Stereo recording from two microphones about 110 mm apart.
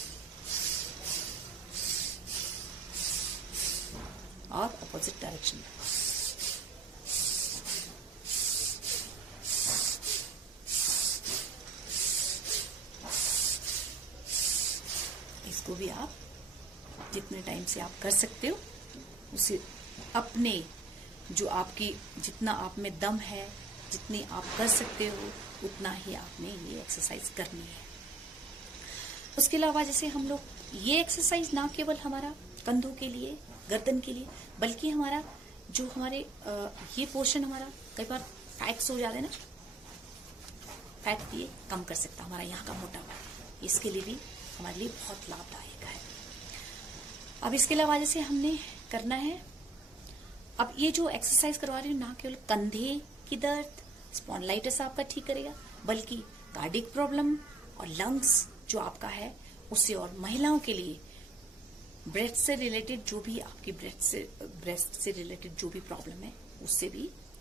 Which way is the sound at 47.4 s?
15° left (ahead or behind).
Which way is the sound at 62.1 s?
15° left (ahead or behind).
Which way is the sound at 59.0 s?
15° left (ahead or behind).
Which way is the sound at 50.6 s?
20° left (ahead or behind).